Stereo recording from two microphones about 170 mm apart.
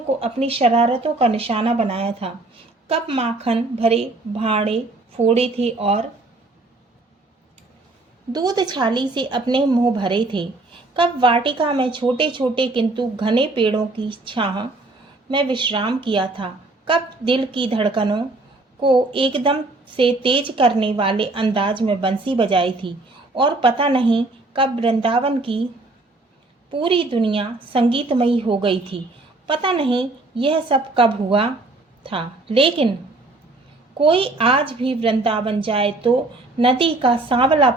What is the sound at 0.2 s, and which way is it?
A woman's voice, 35° right (ahead or behind).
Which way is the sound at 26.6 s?
30° right (ahead or behind).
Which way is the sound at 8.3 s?
25° right (ahead or behind).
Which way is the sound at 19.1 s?
30° right (ahead or behind).